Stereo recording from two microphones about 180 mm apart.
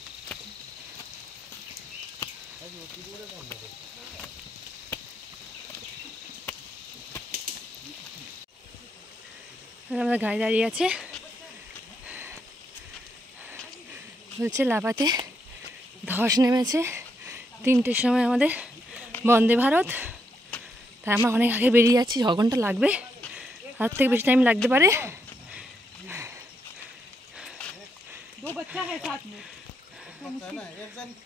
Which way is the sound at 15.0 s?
25° right (ahead or behind).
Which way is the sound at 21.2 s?
10° right (ahead or behind).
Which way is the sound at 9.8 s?
5° right (ahead or behind).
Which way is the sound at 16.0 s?
10° right (ahead or behind).